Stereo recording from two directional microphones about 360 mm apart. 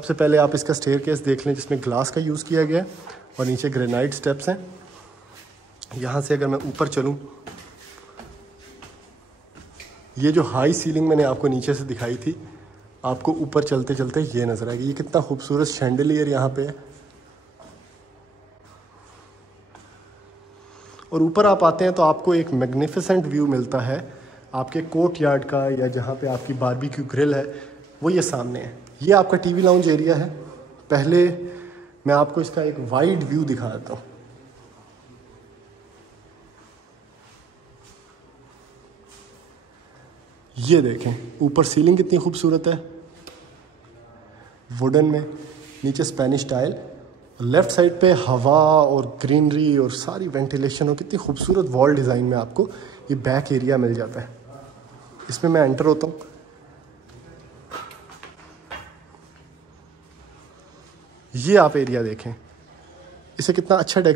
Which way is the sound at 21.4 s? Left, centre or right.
Centre.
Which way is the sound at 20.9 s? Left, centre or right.
Centre.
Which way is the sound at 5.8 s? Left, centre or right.
Centre.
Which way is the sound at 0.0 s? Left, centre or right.
Centre.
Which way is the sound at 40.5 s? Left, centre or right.
Centre.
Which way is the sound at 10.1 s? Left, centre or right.
Centre.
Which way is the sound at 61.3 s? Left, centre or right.
Centre.